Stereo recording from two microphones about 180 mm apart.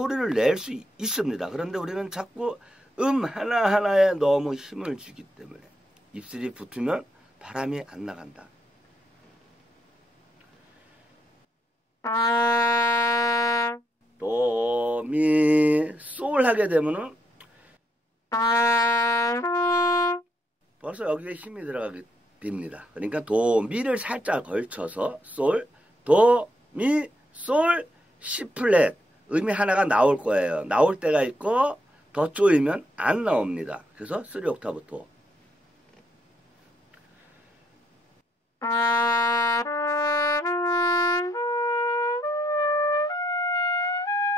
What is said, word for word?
소리를 낼 수 있습니다. 그런데 우리는 자꾸 음 하나하나에 너무 힘을 주기 때문에 입술이 붙으면 바람이 안 나간다. 도, 미, 솔 하게 되면은 벌써 여기에 힘이 들어가게 됩니다. 그러니까 도, 미를 살짝 걸쳐서 솔, 도, 미, 솔, 시 플랫 음이 하나가 나올 거예요. 나올 때가 있고 더 쪼이면 안 나옵니다. 그래서 쓰리 옥타브 도.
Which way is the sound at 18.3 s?
20° left (ahead or behind).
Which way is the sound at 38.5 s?
15° left (ahead or behind).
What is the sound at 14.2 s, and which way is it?
Mantra, 10° right (ahead or behind).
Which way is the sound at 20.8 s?
5° right (ahead or behind).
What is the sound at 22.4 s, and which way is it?
Speech, 10° right (ahead or behind).